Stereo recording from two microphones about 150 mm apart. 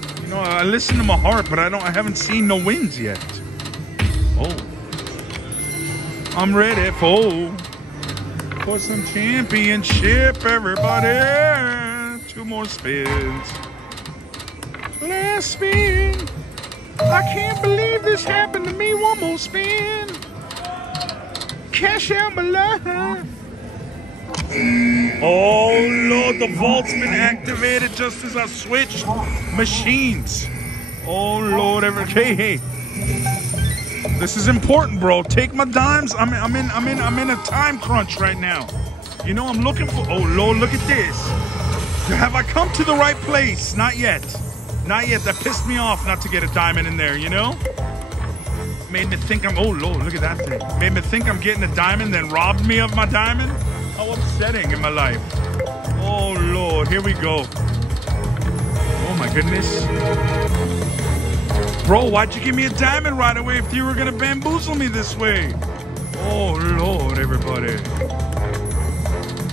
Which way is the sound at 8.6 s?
5° right (ahead or behind).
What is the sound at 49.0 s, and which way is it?
Speech, 65° left (ahead or behind).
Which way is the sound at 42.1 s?
20° right (ahead or behind).